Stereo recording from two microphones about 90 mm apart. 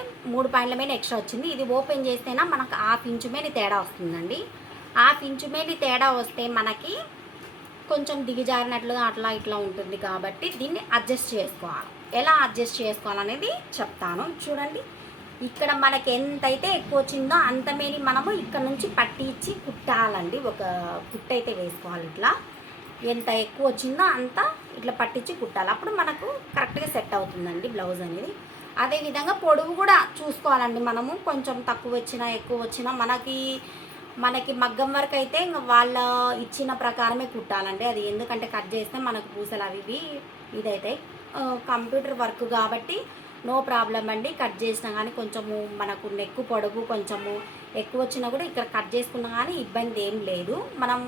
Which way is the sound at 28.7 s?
15° right (ahead or behind).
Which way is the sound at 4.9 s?
15° right (ahead or behind).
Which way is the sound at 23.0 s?
25° right (ahead or behind).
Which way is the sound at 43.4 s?
20° right (ahead or behind).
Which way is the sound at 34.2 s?
25° right (ahead or behind).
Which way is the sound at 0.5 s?
15° right (ahead or behind).